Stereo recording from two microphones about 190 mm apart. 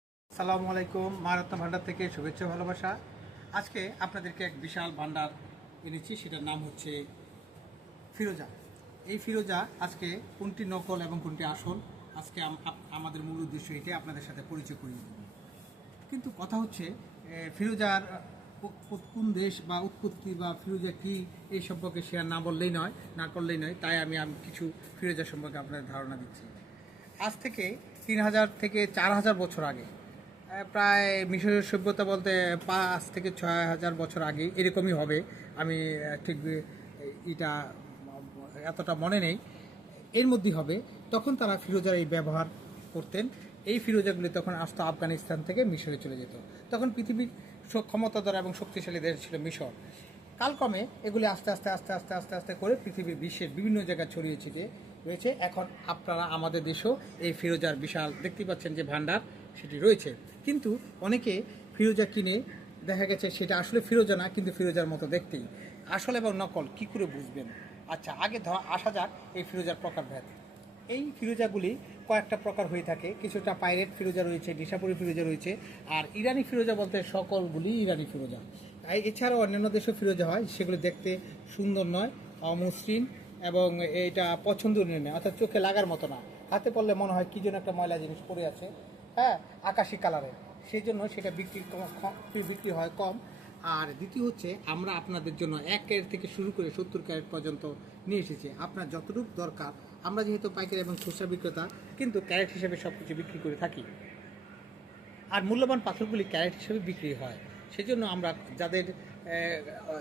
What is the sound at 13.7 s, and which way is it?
Speech, 15° right (ahead or behind).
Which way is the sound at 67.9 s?
Centre (ahead or behind).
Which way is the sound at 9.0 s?
20° right (ahead or behind).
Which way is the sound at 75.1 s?
Centre (ahead or behind).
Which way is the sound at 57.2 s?
Centre (ahead or behind).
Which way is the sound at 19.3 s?
25° left (ahead or behind).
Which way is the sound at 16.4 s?
15° right (ahead or behind).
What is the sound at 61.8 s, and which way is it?
Speech, 15° left (ahead or behind).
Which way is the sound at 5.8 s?
25° right (ahead or behind).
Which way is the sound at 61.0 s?
Centre (ahead or behind).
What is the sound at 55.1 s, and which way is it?
Speech, 25° left (ahead or behind).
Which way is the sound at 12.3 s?
35° right (ahead or behind).